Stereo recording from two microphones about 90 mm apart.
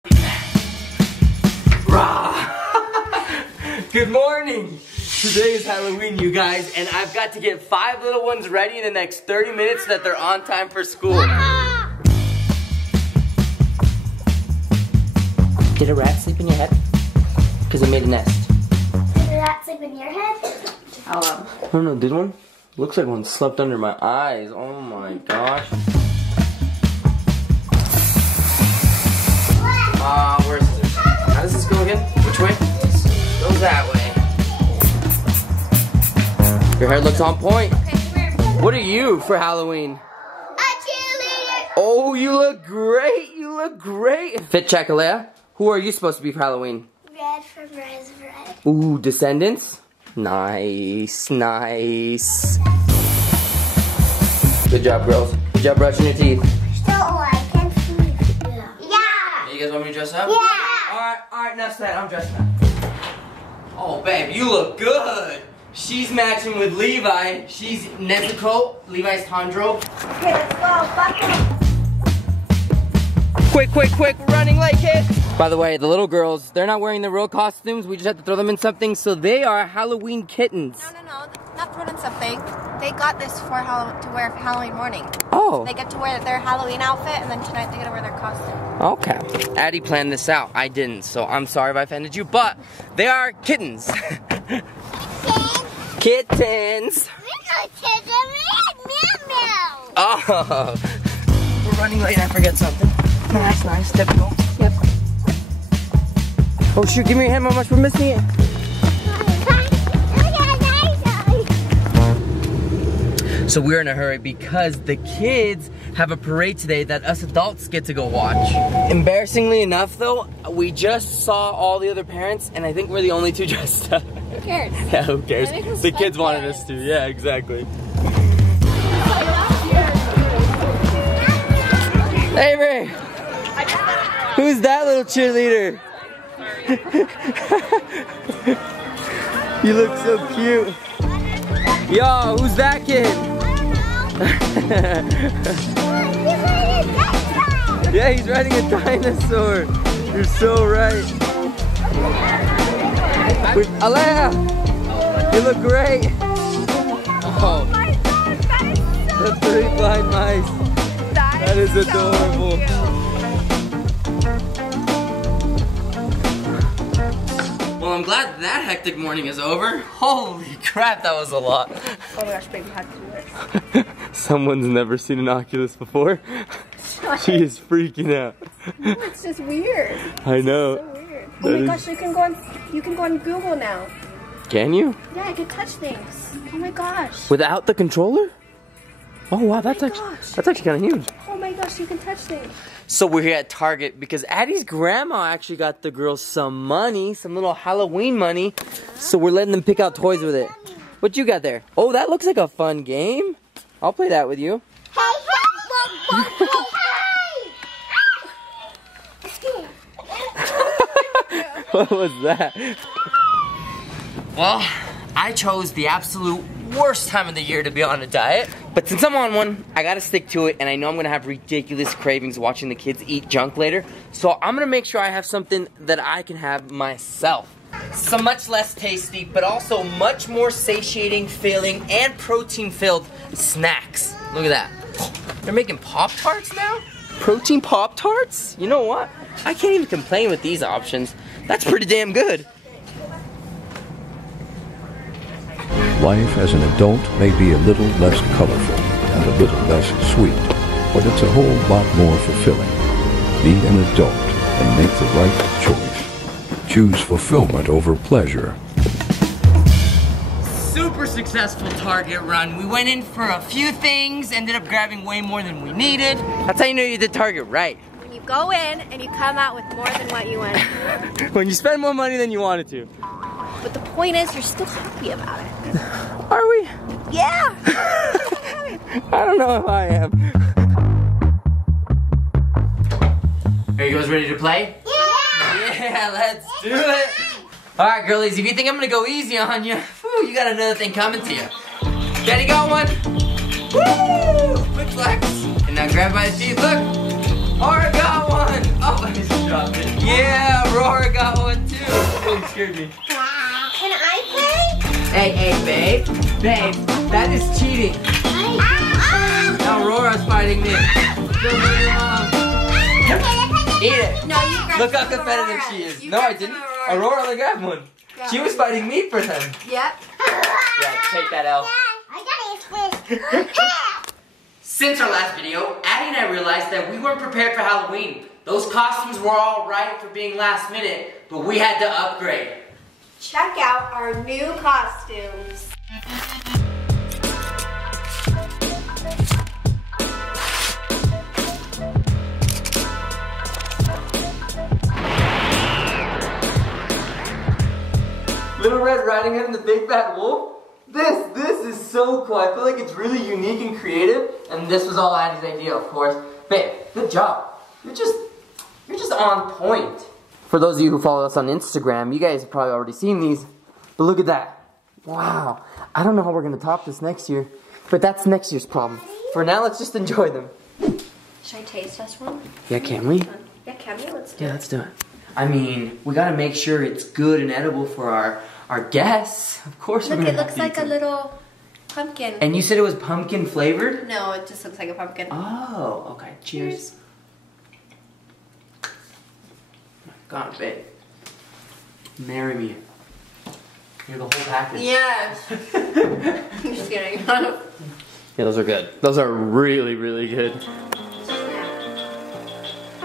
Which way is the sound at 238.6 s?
10° right (ahead or behind).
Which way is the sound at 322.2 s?
10° right (ahead or behind).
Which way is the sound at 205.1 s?
5° left (ahead or behind).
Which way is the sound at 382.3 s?
15° right (ahead or behind).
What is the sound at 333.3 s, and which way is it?
A woman's voice, centre (ahead or behind).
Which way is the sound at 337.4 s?
Centre (ahead or behind).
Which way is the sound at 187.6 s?
35° right (ahead or behind).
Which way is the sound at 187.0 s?
15° right (ahead or behind).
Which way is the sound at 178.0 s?
10° right (ahead or behind).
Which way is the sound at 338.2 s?
20° left (ahead or behind).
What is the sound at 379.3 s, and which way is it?
Speech, 10° right (ahead or behind).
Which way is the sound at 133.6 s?
Centre (ahead or behind).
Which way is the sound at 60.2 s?
15° right (ahead or behind).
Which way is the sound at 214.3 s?
Centre (ahead or behind).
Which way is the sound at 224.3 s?
15° right (ahead or behind).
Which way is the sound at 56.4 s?
Centre (ahead or behind).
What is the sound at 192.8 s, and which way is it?
Speech, 5° right (ahead or behind).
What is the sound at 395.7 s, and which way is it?
Chuckle, 10° right (ahead or behind).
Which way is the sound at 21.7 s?
50° right (ahead or behind).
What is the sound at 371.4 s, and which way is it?
A man's voice, 10° right (ahead or behind).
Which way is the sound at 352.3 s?
10° left (ahead or behind).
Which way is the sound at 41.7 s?
20° right (ahead or behind).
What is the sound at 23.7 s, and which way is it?
Speech, 65° right (ahead or behind).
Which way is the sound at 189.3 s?
20° right (ahead or behind).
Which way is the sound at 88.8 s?
20° right (ahead or behind).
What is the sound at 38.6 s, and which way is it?
Speech, 20° right (ahead or behind).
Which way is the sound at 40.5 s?
5° left (ahead or behind).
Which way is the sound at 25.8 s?
Centre (ahead or behind).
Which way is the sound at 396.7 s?
5° left (ahead or behind).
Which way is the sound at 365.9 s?
40° right (ahead or behind).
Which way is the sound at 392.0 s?
10° right (ahead or behind).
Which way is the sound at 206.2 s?
20° right (ahead or behind).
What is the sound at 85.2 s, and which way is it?
Speech, 20° right (ahead or behind).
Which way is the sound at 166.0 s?
Centre (ahead or behind).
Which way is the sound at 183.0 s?
20° left (ahead or behind).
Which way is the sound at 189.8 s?
10° right (ahead or behind).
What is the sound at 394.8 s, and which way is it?
A woman's voice, centre (ahead or behind).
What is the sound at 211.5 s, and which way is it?
Speech, 20° right (ahead or behind).